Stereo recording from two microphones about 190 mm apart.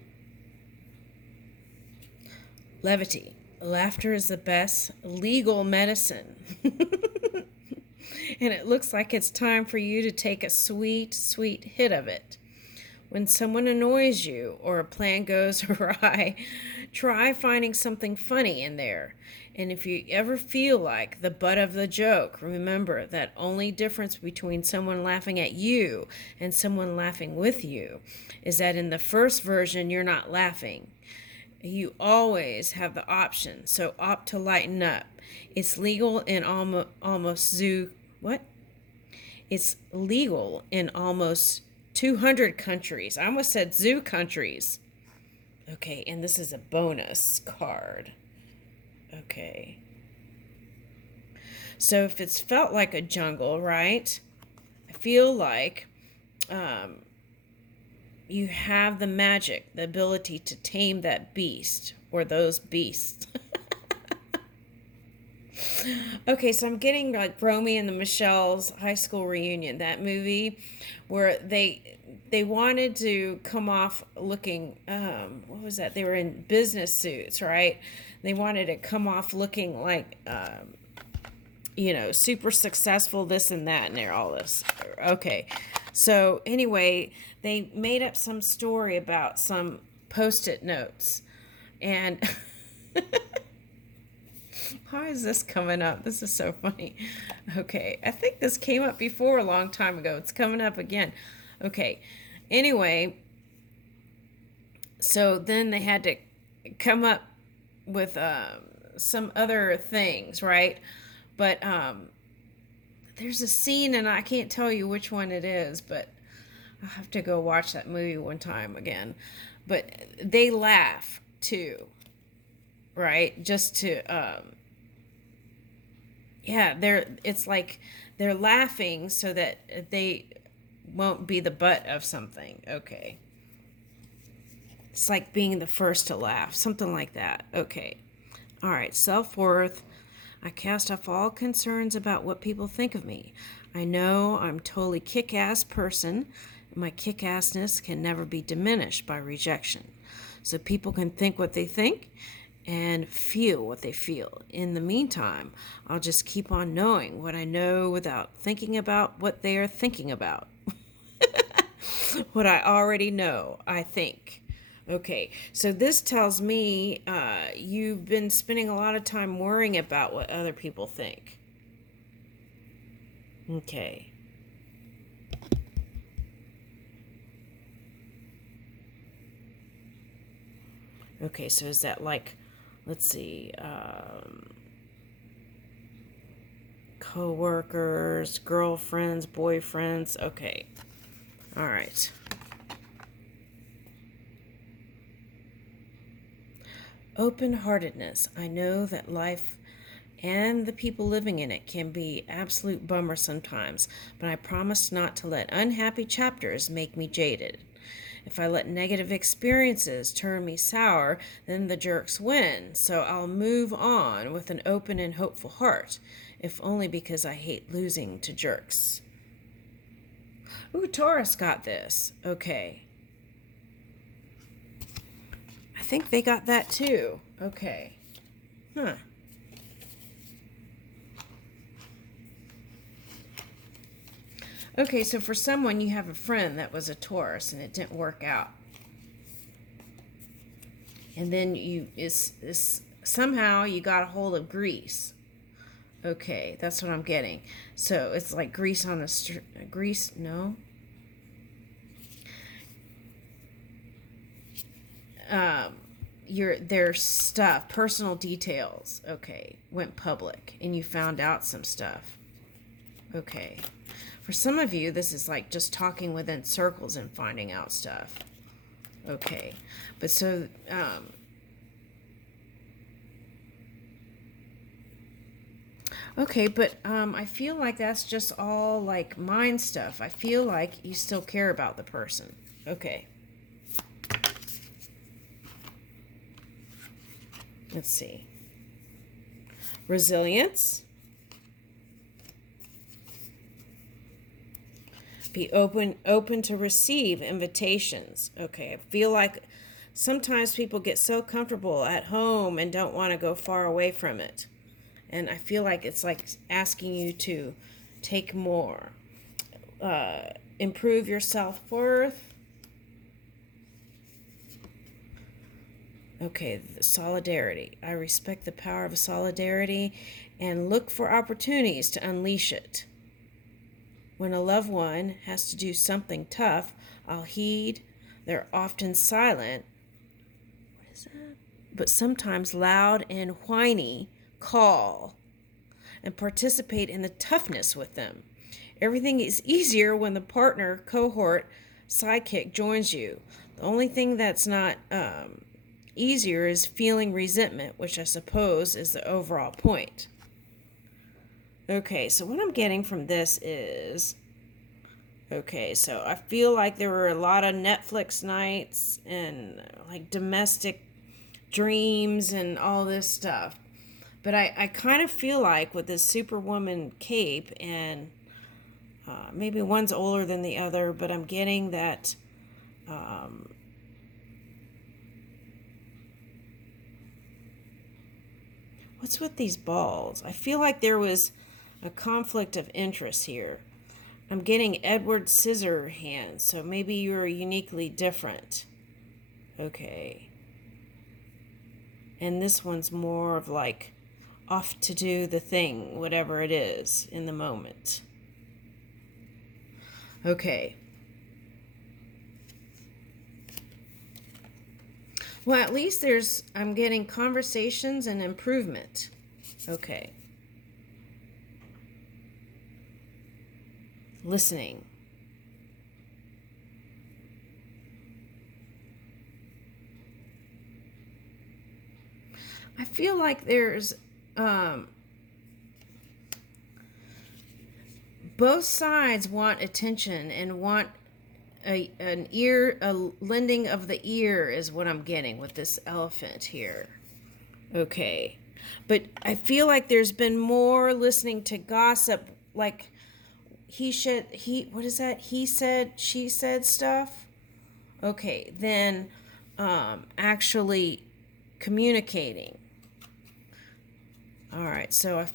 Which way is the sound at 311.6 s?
50° left (ahead or behind).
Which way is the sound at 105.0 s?
55° left (ahead or behind).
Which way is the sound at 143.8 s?
55° left (ahead or behind).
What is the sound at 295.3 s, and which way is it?
A woman's voice, 45° left (ahead or behind).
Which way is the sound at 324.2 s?
55° left (ahead or behind).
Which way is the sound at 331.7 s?
55° left (ahead or behind).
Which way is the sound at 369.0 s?
40° left (ahead or behind).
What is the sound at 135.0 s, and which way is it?
Speech, 50° left (ahead or behind).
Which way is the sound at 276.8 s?
55° left (ahead or behind).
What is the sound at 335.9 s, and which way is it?
A woman's voice, 55° left (ahead or behind).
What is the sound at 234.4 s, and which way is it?
Speech, 55° left (ahead or behind).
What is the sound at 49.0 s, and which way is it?
Speech, 50° left (ahead or behind).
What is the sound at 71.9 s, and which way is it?
Speech, 50° left (ahead or behind).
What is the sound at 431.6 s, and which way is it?
A woman's voice, 55° left (ahead or behind).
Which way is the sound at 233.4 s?
50° left (ahead or behind).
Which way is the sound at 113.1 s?
55° left (ahead or behind).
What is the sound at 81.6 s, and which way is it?
Speech, 50° left (ahead or behind).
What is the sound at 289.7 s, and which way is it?
A woman's voice, 40° left (ahead or behind).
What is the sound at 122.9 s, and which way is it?
Speech, 55° left (ahead or behind).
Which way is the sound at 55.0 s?
55° left (ahead or behind).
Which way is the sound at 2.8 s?
55° left (ahead or behind).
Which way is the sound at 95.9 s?
55° left (ahead or behind).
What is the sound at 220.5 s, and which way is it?
Speech, 55° left (ahead or behind).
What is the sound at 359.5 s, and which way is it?
Speech, 30° left (ahead or behind).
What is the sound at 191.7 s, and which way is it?
Speech, 55° left (ahead or behind).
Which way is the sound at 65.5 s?
55° left (ahead or behind).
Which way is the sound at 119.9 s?
50° left (ahead or behind).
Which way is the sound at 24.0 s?
55° left (ahead or behind).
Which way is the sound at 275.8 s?
55° left (ahead or behind).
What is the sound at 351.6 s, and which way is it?
Speech, 35° left (ahead or behind).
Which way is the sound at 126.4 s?
55° left (ahead or behind).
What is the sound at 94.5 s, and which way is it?
Speech, 55° left (ahead or behind).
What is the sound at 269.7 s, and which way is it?
Speech, 55° left (ahead or behind).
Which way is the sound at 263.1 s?
50° left (ahead or behind).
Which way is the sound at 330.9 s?
55° left (ahead or behind).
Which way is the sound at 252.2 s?
55° left (ahead or behind).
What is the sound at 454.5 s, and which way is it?
Speech, 55° left (ahead or behind).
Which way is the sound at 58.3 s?
50° left (ahead or behind).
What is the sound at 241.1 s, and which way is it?
Speech, 50° left (ahead or behind).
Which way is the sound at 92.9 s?
55° left (ahead or behind).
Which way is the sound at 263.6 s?
55° left (ahead or behind).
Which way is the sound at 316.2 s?
50° left (ahead or behind).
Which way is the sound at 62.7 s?
50° left (ahead or behind).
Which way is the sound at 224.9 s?
50° left (ahead or behind).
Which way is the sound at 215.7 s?
55° left (ahead or behind).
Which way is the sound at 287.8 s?
50° left (ahead or behind).